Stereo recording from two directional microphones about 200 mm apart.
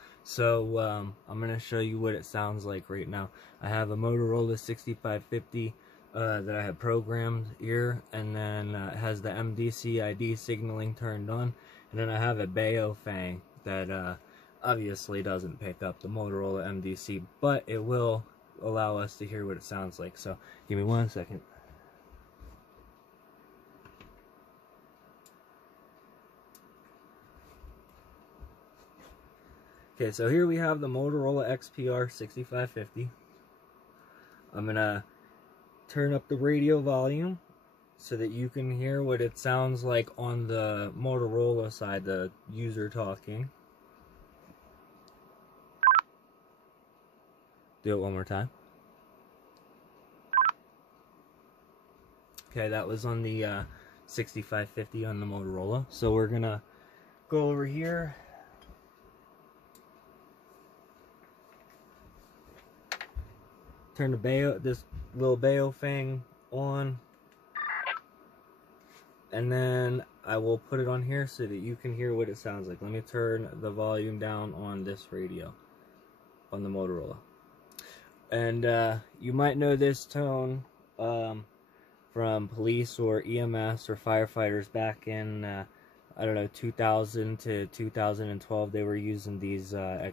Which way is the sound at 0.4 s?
20° left (ahead or behind).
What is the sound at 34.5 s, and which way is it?
Speech, 15° left (ahead or behind).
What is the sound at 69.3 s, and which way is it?
Speech, 15° left (ahead or behind).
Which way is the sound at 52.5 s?
20° left (ahead or behind).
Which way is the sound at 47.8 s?
25° left (ahead or behind).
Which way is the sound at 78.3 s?
20° left (ahead or behind).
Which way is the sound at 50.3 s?
35° right (ahead or behind).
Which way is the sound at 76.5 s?
25° left (ahead or behind).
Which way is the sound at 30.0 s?
15° left (ahead or behind).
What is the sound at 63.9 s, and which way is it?
Speech, 15° left (ahead or behind).